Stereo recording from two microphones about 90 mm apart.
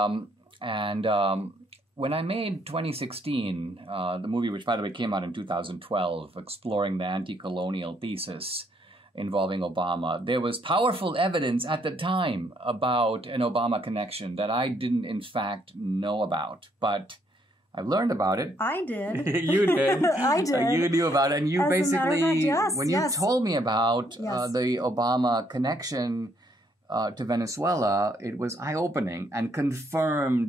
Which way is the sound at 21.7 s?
35° right (ahead or behind).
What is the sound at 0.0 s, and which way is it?
Speech, 70° right (ahead or behind).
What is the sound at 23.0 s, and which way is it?
Speech, 40° right (ahead or behind).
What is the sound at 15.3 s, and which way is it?
Speech, 70° right (ahead or behind).